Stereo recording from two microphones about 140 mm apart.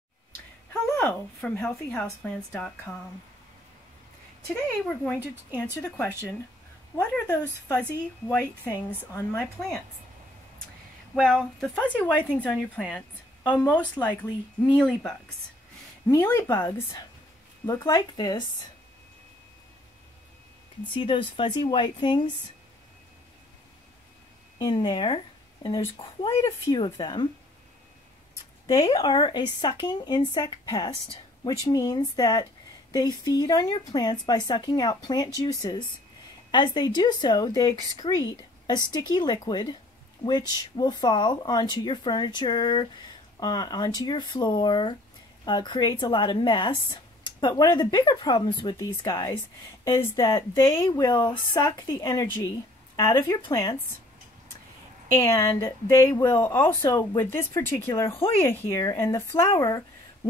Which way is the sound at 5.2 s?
15° right (ahead or behind).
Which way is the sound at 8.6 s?
25° left (ahead or behind).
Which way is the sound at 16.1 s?
20° left (ahead or behind).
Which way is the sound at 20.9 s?
35° left (ahead or behind).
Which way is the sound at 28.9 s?
35° left (ahead or behind).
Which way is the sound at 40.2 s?
30° left (ahead or behind).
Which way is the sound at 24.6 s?
30° left (ahead or behind).